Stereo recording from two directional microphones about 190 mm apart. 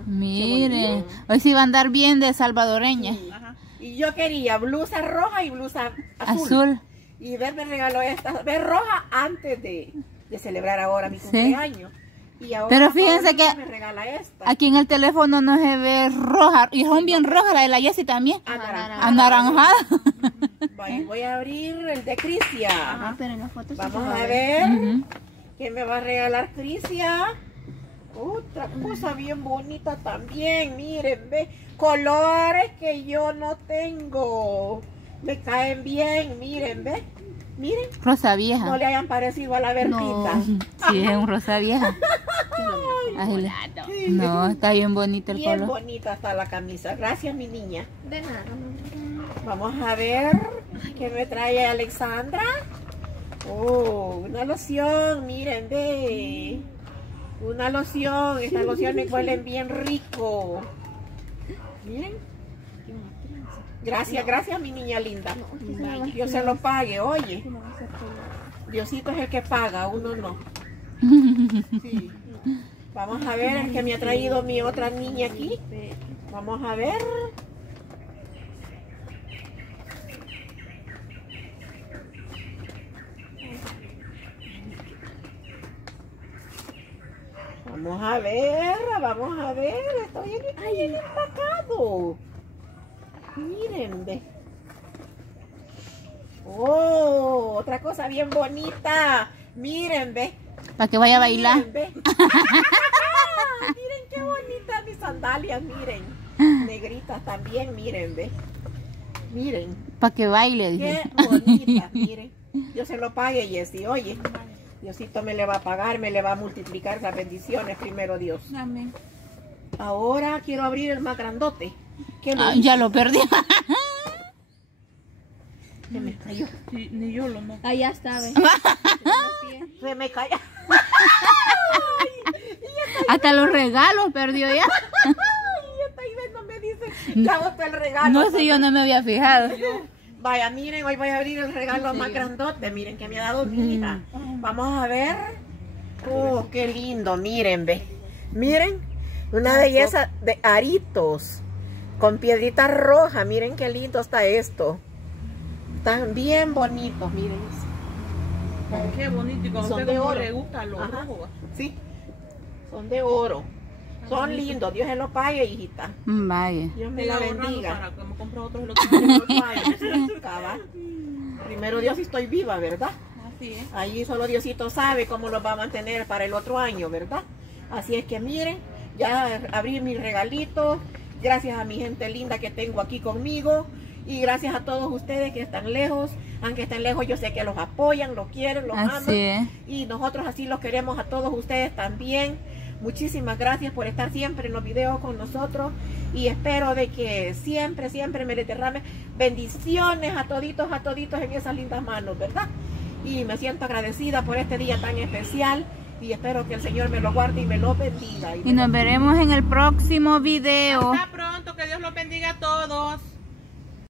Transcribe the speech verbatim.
Mire, hoy sí va a andar bien de salvadoreña. Sí. Ajá. Y yo quería blusa roja y blusa azul. Azul. Y Ver me regaló esta, Ver roja antes de, de celebrar ahora mi cumpleaños. ¿Sí? Y ahora pero fíjense que me regala esta. Aquí en el teléfono no se ve roja. Y son bien rojas, la de la Jessie también. Anaranjada. Anaranjada. Voy, voy a abrir el de Cristian. Ajá, pero en las fotos vamos a ver. Uh-huh. ¿Qué me va a regalar Cristian? Otra cosa bien bonita también. Miren, ve. Colores que yo no tengo. Me caen bien, miren, ve. Miren. Rosa vieja. No le hayan parecido a la Bertita. No, sí, es un rosa vieja. Ay, no, está bien bonito el bien color. Bien bonita está la camisa. Gracias, mi niña. De nada. Vamos a ver qué me trae Alexandra. Oh, una loción, miren, ve. Una loción. Estas lociones huelen bien rico. Miren. Gracias, gracias, mi niña linda. Dios se lo pague, oye. Diosito es el que paga, uno no. Sí. Vamos a ver el que me ha traído mi otra niña aquí. Vamos a ver. Vamos a ver, vamos a ver. Está bien, bien empacado. Miren, ve. Oh, otra cosa bien bonita. Miren, ve. Para que vaya a bailar. Miren, ve. Miren qué bonitas mis sandalias, miren. Negritas también, miren, ve. Miren. Para que baile. Qué bonitas, miren. Dios se lo pague, Jessie, oye. Diosito me le va a pagar, me le va a multiplicar esas bendiciones, primero Dios. Amén. Ahora quiero abrir el más grandote. Ah, ya lo perdí. Se me cayó. Sí, ni yo lo no. Allá está, ¿ves? Se me cayó. Hasta los regalos perdió ya. Y esta Ives no me dice, ya botó el regalo. No sé, yo no me había fijado. Vaya, miren, hoy voy a abrir el regalo más grandote. Miren que me ha dado mi hija. Vamos a ver. Oh, qué lindo, miren, ve. Miren, una belleza de aritos. Con piedrita roja, miren qué lindo está esto. Están bien bonitos, miren. Qué bonito, y con son de oro. Le gusta lo rojo. Sí, son de oro. Son lindos, Dios se los pague, hijita. Vaya. Dios me la bendiga. Para que me compre otros los primero Dios, si estoy viva, ¿verdad? Así es. Ahí solo Diosito sabe cómo los va a mantener para el otro año, ¿verdad? Así es que miren, ya abrí mis regalitos. Gracias a mi gente linda que tengo aquí conmigo. Y gracias a todos ustedes que están lejos. Aunque estén lejos, yo sé que los apoyan, los quieren, los aman. Es. Y nosotros así los queremos a todos ustedes también. Muchísimas gracias por estar siempre en los videos con nosotros. Y espero de que siempre, siempre me les derrame bendiciones a toditos, a toditos en esas lindas manos, ¿verdad? Y me siento agradecida por este día tan especial. Y espero que el Señor me lo guarde y me lo bendiga. Y, y nos veremos en el próximo video. Hasta pronto, que Dios los bendiga a todos.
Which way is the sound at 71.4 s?
25° right (ahead or behind).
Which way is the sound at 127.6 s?
40° left (ahead or behind).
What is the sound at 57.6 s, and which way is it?
Speech, 10° left (ahead or behind).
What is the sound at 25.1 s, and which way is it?
Speech, 10° left (ahead or behind).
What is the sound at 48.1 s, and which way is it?
A woman's voice, 50° left (ahead or behind).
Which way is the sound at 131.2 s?
Centre (ahead or behind).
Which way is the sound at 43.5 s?
5° left (ahead or behind).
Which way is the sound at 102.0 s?
25° right (ahead or behind).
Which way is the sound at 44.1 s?
20° right (ahead or behind).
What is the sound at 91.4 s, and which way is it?
Speech, 10° left (ahead or behind).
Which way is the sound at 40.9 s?
10° right (ahead or behind).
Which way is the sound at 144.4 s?
10° left (ahead or behind).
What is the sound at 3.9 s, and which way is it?
A woman's voice, 10° left (ahead or behind).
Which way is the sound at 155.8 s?
15° left (ahead or behind).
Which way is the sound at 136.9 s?
15° right (ahead or behind).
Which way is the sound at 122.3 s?
25° right (ahead or behind).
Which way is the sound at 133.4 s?
10° left (ahead or behind).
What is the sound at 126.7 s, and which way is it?
Speech, 5° right (ahead or behind).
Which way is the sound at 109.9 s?
20° right (ahead or behind).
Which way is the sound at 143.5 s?
15° right (ahead or behind).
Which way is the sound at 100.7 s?
20° right (ahead or behind).